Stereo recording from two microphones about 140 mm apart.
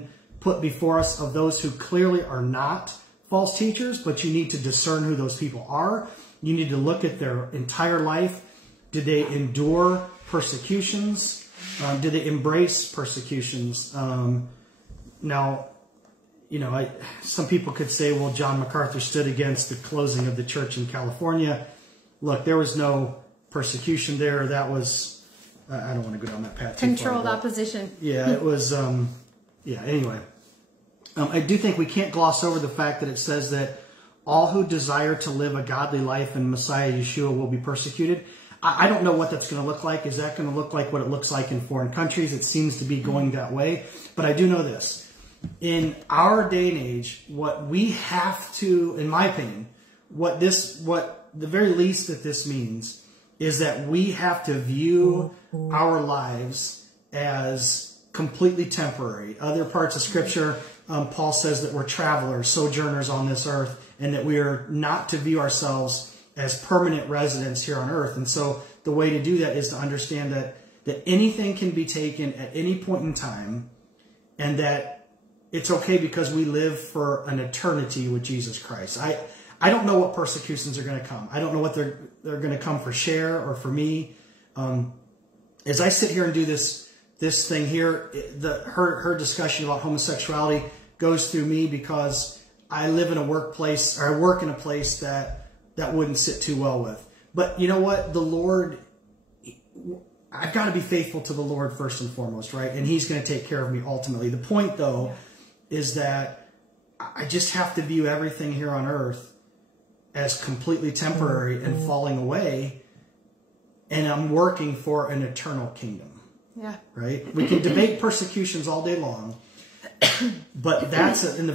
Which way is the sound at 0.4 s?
15° left (ahead or behind).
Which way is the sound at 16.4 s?
15° left (ahead or behind).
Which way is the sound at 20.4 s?
10° left (ahead or behind).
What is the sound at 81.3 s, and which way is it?
Speech, 15° left (ahead or behind).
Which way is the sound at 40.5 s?
15° left (ahead or behind).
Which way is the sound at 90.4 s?
15° left (ahead or behind).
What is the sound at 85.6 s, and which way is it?
Speech, 15° left (ahead or behind).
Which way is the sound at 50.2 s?
10° left (ahead or behind).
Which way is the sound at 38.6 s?
15° left (ahead or behind).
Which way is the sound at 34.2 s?
10° left (ahead or behind).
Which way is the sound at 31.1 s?
10° left (ahead or behind).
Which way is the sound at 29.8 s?
15° left (ahead or behind).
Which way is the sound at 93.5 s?
15° left (ahead or behind).